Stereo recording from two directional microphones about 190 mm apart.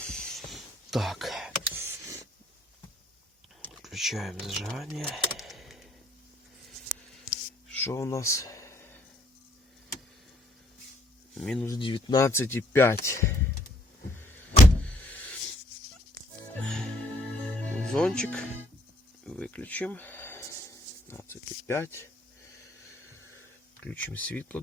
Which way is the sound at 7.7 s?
10° left (ahead or behind).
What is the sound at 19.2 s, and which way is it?
Speech, 5° left (ahead or behind).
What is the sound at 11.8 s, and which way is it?
A man's voice, 25° left (ahead or behind).